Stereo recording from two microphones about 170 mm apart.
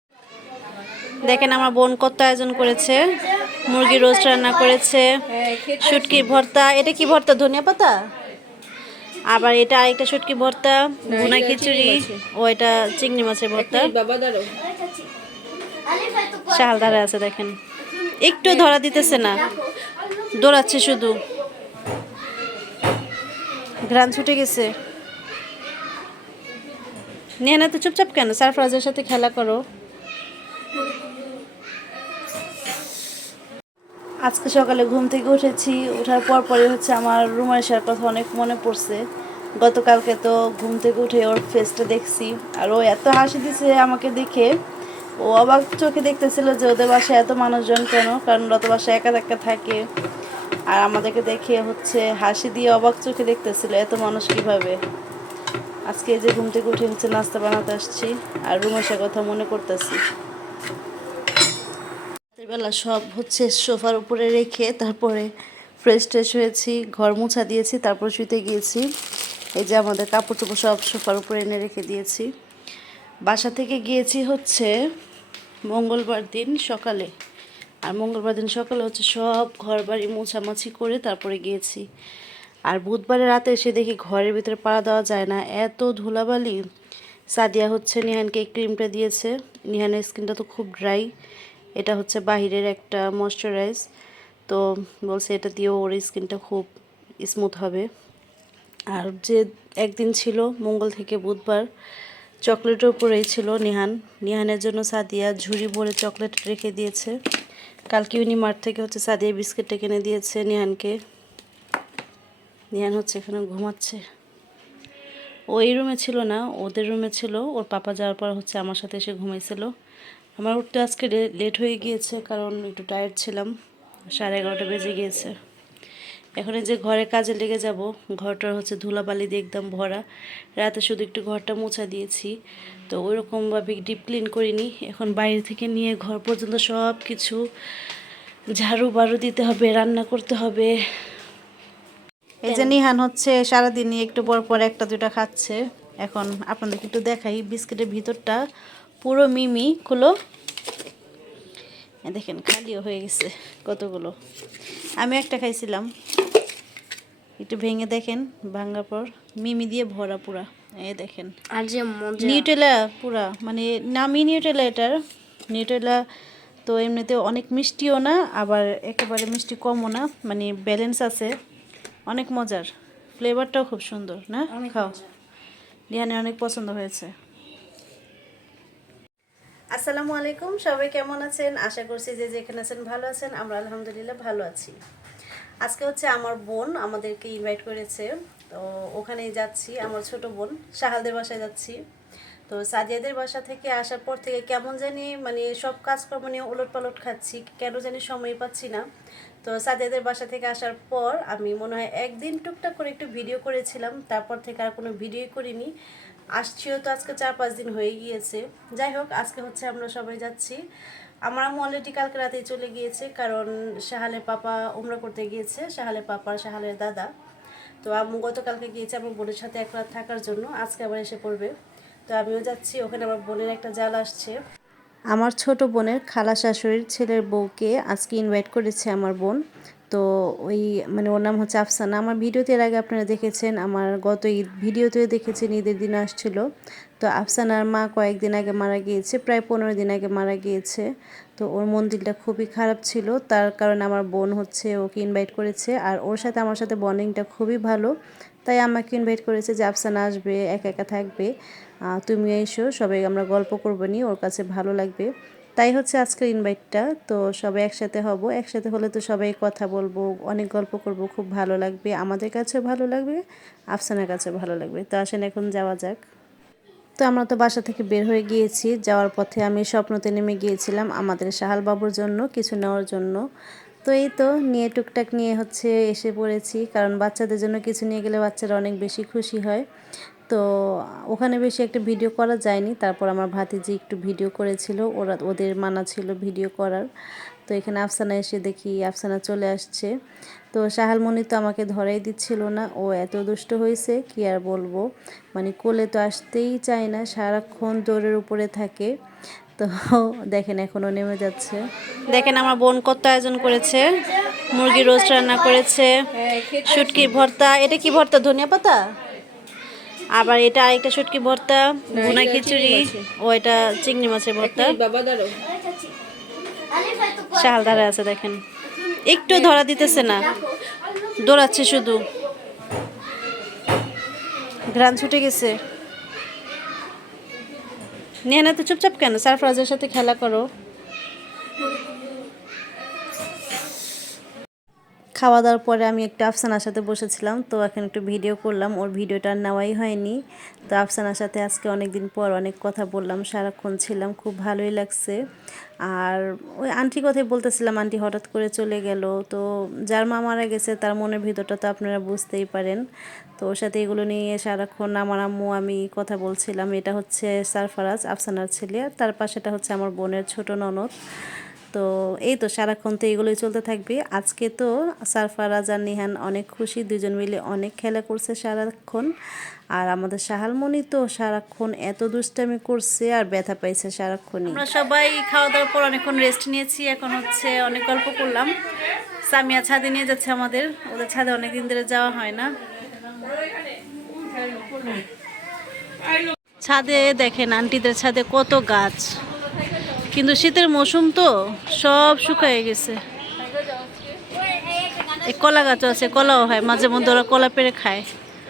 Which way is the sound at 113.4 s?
10° right (ahead or behind).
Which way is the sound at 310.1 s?
10° left (ahead or behind).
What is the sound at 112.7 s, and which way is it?
Speech, 5° left (ahead or behind).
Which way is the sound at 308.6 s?
35° right (ahead or behind).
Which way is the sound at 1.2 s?
5° left (ahead or behind).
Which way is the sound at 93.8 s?
10° left (ahead or behind).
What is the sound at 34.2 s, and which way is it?
A woman's voice, 5° right (ahead or behind).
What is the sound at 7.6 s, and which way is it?
A woman's voice, 15° right (ahead or behind).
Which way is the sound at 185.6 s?
15° left (ahead or behind).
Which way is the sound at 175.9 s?
10° left (ahead or behind).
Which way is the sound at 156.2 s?
15° left (ahead or behind).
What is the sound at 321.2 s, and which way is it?
A woman's voice, centre (ahead or behind).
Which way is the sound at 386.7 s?
Centre (ahead or behind).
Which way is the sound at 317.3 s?
10° left (ahead or behind).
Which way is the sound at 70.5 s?
10° left (ahead or behind).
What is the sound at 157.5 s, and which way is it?
Speech, centre (ahead or behind).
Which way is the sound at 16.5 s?
10° left (ahead or behind).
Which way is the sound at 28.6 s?
25° left (ahead or behind).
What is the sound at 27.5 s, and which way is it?
A woman's voice, 10° left (ahead or behind).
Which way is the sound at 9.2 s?
10° left (ahead or behind).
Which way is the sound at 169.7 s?
5° left (ahead or behind).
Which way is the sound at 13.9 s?
40° right (ahead or behind).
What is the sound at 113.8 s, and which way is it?
Speech, 5° left (ahead or behind).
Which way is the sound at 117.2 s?
5° left (ahead or behind).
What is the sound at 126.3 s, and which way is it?
A woman's voice, centre (ahead or behind).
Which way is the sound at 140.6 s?
5° left (ahead or behind).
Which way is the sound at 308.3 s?
15° right (ahead or behind).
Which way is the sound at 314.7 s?
40° right (ahead or behind).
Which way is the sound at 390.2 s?
Centre (ahead or behind).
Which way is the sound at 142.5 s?
Centre (ahead or behind).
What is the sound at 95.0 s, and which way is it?
Speech, 10° left (ahead or behind).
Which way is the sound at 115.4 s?
5° left (ahead or behind).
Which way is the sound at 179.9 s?
15° left (ahead or behind).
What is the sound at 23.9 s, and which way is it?
A woman's voice, 15° left (ahead or behind).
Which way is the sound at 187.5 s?
15° left (ahead or behind).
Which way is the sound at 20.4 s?
Centre (ahead or behind).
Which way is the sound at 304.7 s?
5° left (ahead or behind).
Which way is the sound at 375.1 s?
5° left (ahead or behind).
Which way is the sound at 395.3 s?
5° left (ahead or behind).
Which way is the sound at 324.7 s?
15° left (ahead or behind).